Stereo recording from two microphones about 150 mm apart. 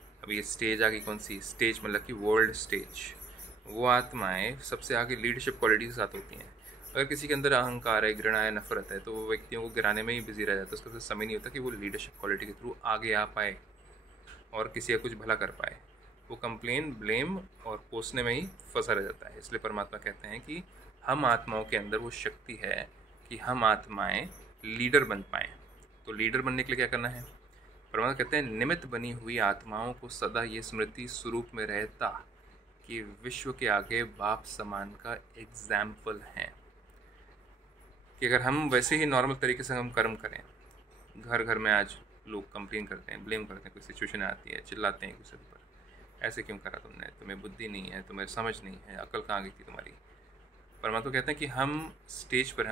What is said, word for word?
अभी ये स्टेज आ गई, कौन सी स्टेज, मतलब कि वर्ल्ड स्टेज। वो आत्माएं सबसे आगे लीडरशिप क्वालिटी के साथ होती हैं। अगर किसी के अंदर अहंकार है, घृणा है, नफरत है, तो वो व्यक्तियों को गिराने में ही बिजी रह जाता है। उसका तो समय नहीं होता कि वो लीडरशिप क्वालिटी के थ्रू आगे आ पाए और किसी का कुछ भला कर पाए। वो कंप्लेन, ब्लेम और कोसने में ही फंसा रह जाता है। इसलिए परमात्मा कहते हैं कि हम आत्माओं के अंदर वो शक्ति है कि हम आत्माएं लीडर बन पाएँ। तो लीडर बनने के लिए क्या करना है? परमात्मा कहते हैं निमित्त बनी हुई आत्माओं को सदा ये स्मृति स्वरूप में रहता कि विश्व के आगे बाप समान का एग्जाम्पल हैं। कि अगर हम वैसे ही नॉर्मल तरीके से हम कर्म करें, घर घर में आज लोग कंप्लेन करते हैं, ब्लेम करते हैं, कोई सिचुएशन आती है, चिल्लाते हैं एक दूसरे पर, ऐसे क्यों करा तुमने, तुम्हें बुद्धि नहीं है, तुम्हें समझ नहीं है, अकल कहाँ गई थी तुम्हारी। परमात्मा कहते हैं कि हम स्टेज पर हैं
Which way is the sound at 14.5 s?
5° left (ahead or behind).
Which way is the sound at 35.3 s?
Centre (ahead or behind).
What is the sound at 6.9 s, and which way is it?
Speech, 5° left (ahead or behind).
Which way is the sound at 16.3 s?
5° left (ahead or behind).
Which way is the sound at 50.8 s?
5° left (ahead or behind).